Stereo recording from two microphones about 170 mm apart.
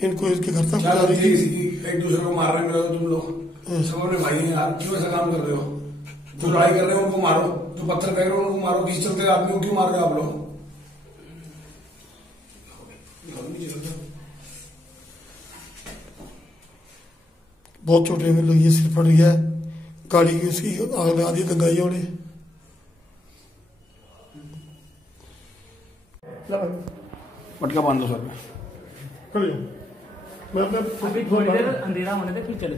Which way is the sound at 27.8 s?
55° left (ahead or behind).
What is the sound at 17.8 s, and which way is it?
A man's voice, 5° left (ahead or behind).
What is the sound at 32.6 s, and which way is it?
Speech, 35° left (ahead or behind).